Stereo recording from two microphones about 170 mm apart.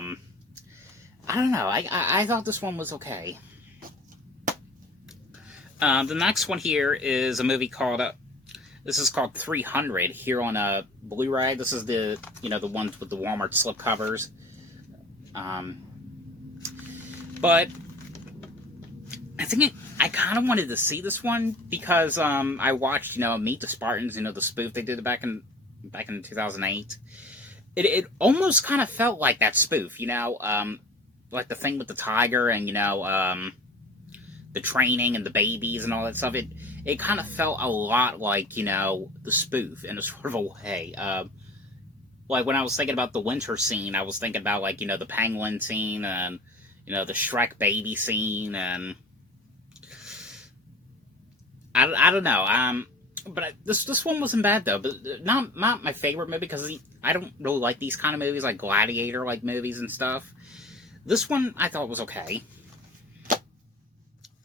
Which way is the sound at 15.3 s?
20° right (ahead or behind).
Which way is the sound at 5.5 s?
5° right (ahead or behind).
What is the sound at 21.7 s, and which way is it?
Speech, 10° right (ahead or behind).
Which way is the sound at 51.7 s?
10° right (ahead or behind).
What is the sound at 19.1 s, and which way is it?
Speech, 5° right (ahead or behind).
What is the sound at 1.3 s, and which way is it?
Speech, 20° right (ahead or behind).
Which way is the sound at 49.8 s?
5° right (ahead or behind).